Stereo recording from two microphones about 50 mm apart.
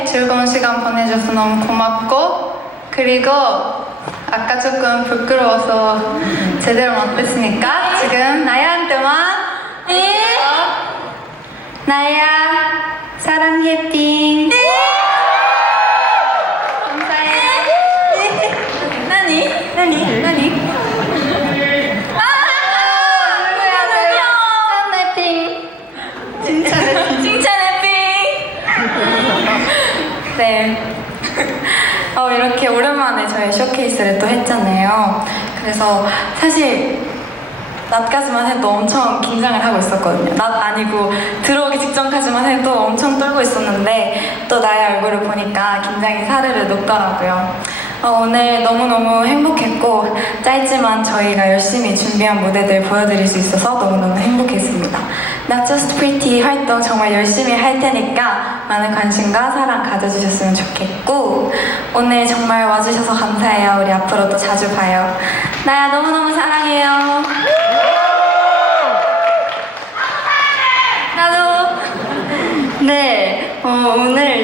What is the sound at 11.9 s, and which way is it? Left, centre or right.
A woman's voice, right.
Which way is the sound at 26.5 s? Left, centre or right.
Right.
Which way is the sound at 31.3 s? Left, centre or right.
Right.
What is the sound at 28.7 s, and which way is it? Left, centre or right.
Bow-wow, right.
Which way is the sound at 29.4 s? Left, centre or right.
Right.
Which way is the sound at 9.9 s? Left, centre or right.
Right.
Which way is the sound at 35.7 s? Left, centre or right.
Right.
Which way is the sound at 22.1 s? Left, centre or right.
Right.